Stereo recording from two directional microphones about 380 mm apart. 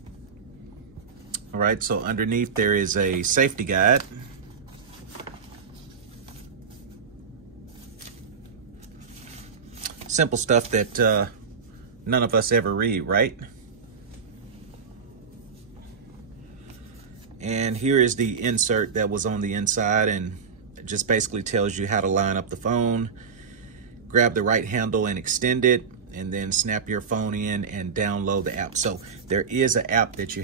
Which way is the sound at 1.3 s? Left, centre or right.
Right.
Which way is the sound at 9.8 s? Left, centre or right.
Centre.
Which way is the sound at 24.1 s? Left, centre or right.
Centre.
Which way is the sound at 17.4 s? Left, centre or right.
Centre.